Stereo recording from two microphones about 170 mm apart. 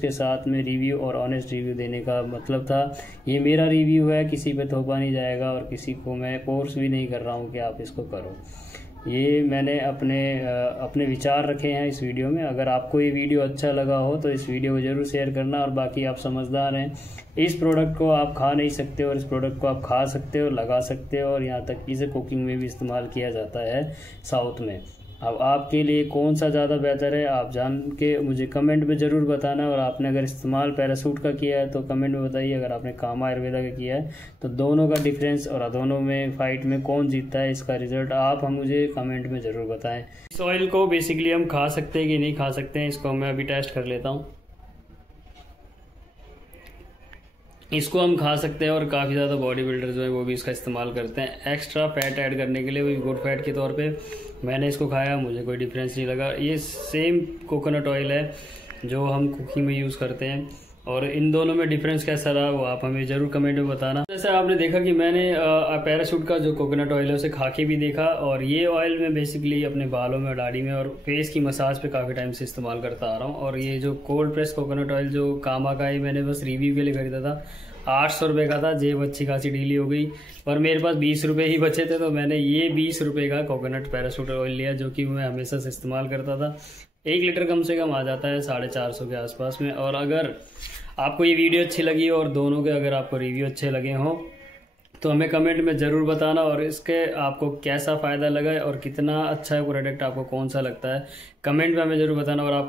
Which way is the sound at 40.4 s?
5° right (ahead or behind).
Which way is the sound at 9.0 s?
15° left (ahead or behind).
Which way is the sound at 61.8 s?
5° left (ahead or behind).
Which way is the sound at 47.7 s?
Centre (ahead or behind).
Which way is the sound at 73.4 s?
5° right (ahead or behind).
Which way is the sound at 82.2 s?
5° right (ahead or behind).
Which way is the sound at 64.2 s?
10° right (ahead or behind).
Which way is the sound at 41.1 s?
5° right (ahead or behind).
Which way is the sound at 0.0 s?
15° left (ahead or behind).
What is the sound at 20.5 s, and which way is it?
Speech, 15° left (ahead or behind).